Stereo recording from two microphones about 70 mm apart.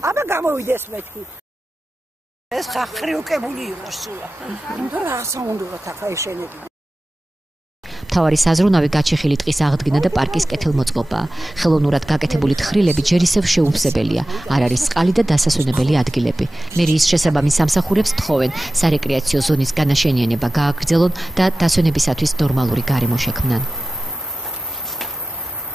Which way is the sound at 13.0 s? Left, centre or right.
Centre.